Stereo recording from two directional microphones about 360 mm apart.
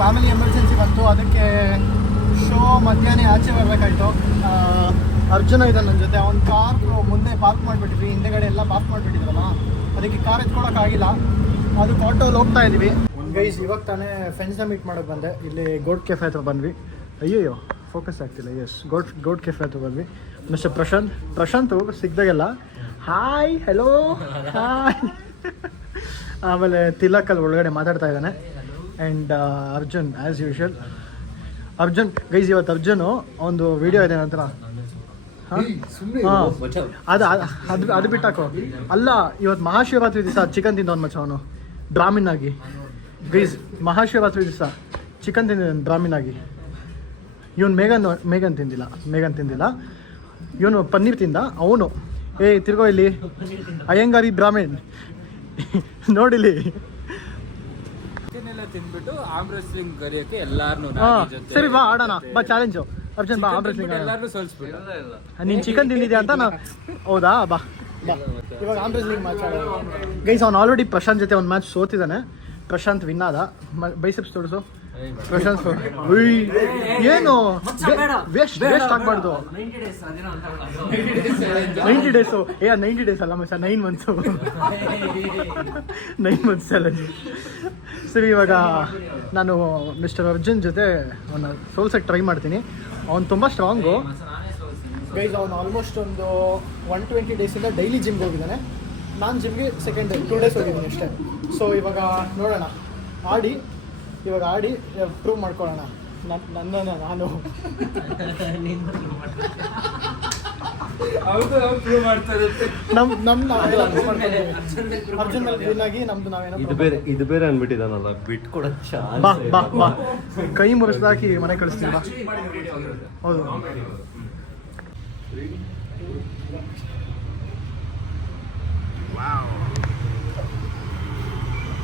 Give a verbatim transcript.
Family emergency ಬಂತು, ಅದಕ್ಕೆ show ಮಧ್ಯಾಹ್ನ ಆಚೆ ಬರಬೇಕಾಯ್ತು. ಅರ್ಜುನ ಇದೆ ನನ್ನ ಜೊತೆ. ಅವ್ನು ಕಾರ್ ಮುಂದೆ ಪಾರ್ಕ್ ಮಾಡಿಬಿಟ್ಟಿದ್ವಿ, ಹಿಂದೆಗಡೆ ಎಲ್ಲ ಪಾರ್ಕ್ ಮಾಡಿಬಿಟ್ಟಿದ್ರಲ್ಲ, ಅದಕ್ಕೆ ಕಾರ್ ಎತ್ಕೊಳಕ್ಕಾಗಿಲ್ಲ. ಅದಕ್ಕೆ ಆಟೋಲ್ಲಿ ಹೋಗ್ತಾ ಇದ್ವಿ. ಗೈಸ್ ಇವಾಗ ತಾನೇ ಫ್ರೆಂಡ್ಸ್ನ ಮೀಟ್ ಮಾಡೋಕ್ಕೆ ಬಂದೆ. ಇಲ್ಲಿ ಗೋಟ್ ಕೆಫೆ ಹತ್ರ ಬಂದ್ವಿ. ಅಯ್ಯೋ ಫೋಕಸ್ ಆಗ್ತಿಲ್ಲ. ಎಸ್, ಗೋಟ್ ಗೋಟ್ ಕೆಫೆ ಹತ್ರ ಬಂದ್ವಿ. Mister Prashant Prashant ಸಿಕ್ದಾಗೆಲ್ಲ hi hello hi. ಆಮೇಲೆ ತಿಲಕಲ್ಲಿ ಒಳಗಡೆ ಮಾತಾಡ್ತಾ ಇದ್ದಾನೆ. And Arjun as usual. Arjun guys ಇವತ್ತು ಅರ್ಜುನು ಒಂದು ವಿಡಿಯೋ ಇದೆ ನಂತರ. ಹಾಂ ಅದು ಅದು ಅದು ಬಿಟ್ಟಾಕೋ. ಅಲ್ಲ, ಇವತ್ತು ಮಹಾಶಿವರಾತ್ರಿ ದಿವಸ ಚಿಕನ್ ತಿಂದವನು ಮಚ್ಚ ಅವನು ಡ್ರಾಮಿನ್ ಆಗಿ. ಗೈಸ್ ಮಹಾಶಿವರಾತ್ರಿ ದಿವಸ ಚಿಕನ್ ತಿಂದಿದ್ದಾನೆ ಡ್ರಾಮಿನ್ ಆಗಿ. ಇವನು ಮೇಗನ್ ಮೇಗನ್ ತಿಂದಿಲ್ಲ ಮೇಗನ್ ತಿಂದಿಲ್ಲ ಇವನು ಪನ್ನೀರ್ ತಿಂದ. ಅವನು ಏ ತಿರ್ಗೋ ಇಲ್ಲಿ ಅಯ್ಯಂಗಾರಿ ಬ್ರಾಹ್ಮಣ್ ನೋಡಿಲಿ ತಿಂದ್ಬಿಟ್ಟು ಆರ್ಮ್ ರೆಸ್ಲಿಂಗ್ ಕರಿಯಕ್ಕೆ ಎಲ್ಲಾರನು. ಸರಿ ಬಾ ಆಡೋಣ ಬಾ, ಚಾಲೆಂಜು. ಅರ್ಜುನ್ ಬಾ ಆರ್ಮ್ ರೆಸ್ಲಿಂಗ್ ಎಲ್ಲಾರನು ಸೋಲ್ಸ್ಬಿಟ್ಟು. ನೀನು ಚಿಕನ್ ತಿಂದಿದ್ಯಾ ಅಂತ ನಾ ಹೌದಾ ಬಾ ಬಾ ಇವಾಗ ಆರ್ಮ್ ರೆಸ್ಲಿಂಗ್ ಮ್ಯಾಚ್ ಆಡೋಣ. ಗೈಸ್ ಅವ್ನು ಆಲ್ರೆಡಿ ಪ್ರಶಾಂತ್ ಜೊತೆ ಒಂದು ಮ್ಯಾಚ್ ಸೋತಿದ್ದಾನೆ. ಪ್ರಶಾಂತ್ ವಿನ್ ಆದ. ಬೈಸೆಪ್ಸ್ ತೋರಿಸು ಪ್ರಶಾಂತ್. ಏನು ವೇಸ್ಟ್ ವೇಸ್ಟ್ ಆಗ್ಬಾರ್ದು. ನೈಂಟಿ ಡೇಸು ಏ ನೈಂಟಿ ಡೇಸ್ ಅಲ್ಲ ಮಚ್ಚ, nine months nine months challenge. ಸರಿ ಇವಾಗ ನಾನು ಮಿಸ್ಟರ್ ಅರ್ಜುನ್ ಜೊತೆ ಅವನ್ನ ಸೋಲ್ಸಕ್ಕೆ ಟ್ರೈ ಮಾಡ್ತೀನಿ. ಅವ್ನು ತುಂಬ ಸ್ಟ್ರಾಂಗು ಗೈಸ್. ಅವ್ನು ಆಲ್ಮೋಸ್ಟ್ ಒಂದು ಒನ್ ಟ್ವೆಂಟಿ ಡೇಸಿಂದ ಡೈಲಿ ಜಿಮ್ಗೆ ಹೋಗಿದ್ದಾನೆ. ನಾನು ಜಿಮ್ಗೆ ಸೆಕೆಂಡ್ ಟೂ ಡೇಸ್ ಹೋಗಿದ್ದೀನಿ ಅಷ್ಟೇ. ಸೊ ಇವಾಗ ನೋಡೋಣ, ಆಡಿ ಇವಾಗ ಆಡಿ ಪ್ರೂವ್ ಮಾಡ್ಕೊಳ್ಳೋಣ ನನ್ನ ನಾನು ನಮ್ ನಮ್ ಅರ್ಜುನ್ ಮೇಲೆ ವಿನ್ ಆಗಿ ನಮ್ದು ನಾವೇನೋ ಇದು ಬೇರೆ ಇದು ಬೇರೆ ಅನ್ಬಿಟ್ಟಿದಾನಲ್ಲ, ಬಿಟ್ಕೊಡ ಬಾ ಬಾ ಬಾ ಕೈ ಮುರಿಸ್ದಾಕಿ ಮನೆ ಕಳಿಸ್ತೀನಿ ಬಾ. ಹೌದು ವಾವ್.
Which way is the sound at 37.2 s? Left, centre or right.
Centre.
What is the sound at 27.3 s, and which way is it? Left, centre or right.
Speech, left.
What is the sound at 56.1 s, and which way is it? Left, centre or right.
Speech, centre.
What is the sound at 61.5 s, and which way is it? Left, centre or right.
Speech, centre.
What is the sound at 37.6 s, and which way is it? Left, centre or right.
Speech, left.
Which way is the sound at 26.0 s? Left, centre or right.
Left.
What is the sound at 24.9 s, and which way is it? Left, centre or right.
Speech, centre.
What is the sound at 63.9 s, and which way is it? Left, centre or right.
Speech, centre.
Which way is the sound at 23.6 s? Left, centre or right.
Left.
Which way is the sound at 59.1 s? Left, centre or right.
Centre.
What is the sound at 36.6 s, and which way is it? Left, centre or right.
Speech, centre.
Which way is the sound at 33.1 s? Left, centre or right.
Left.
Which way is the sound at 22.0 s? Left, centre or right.
Centre.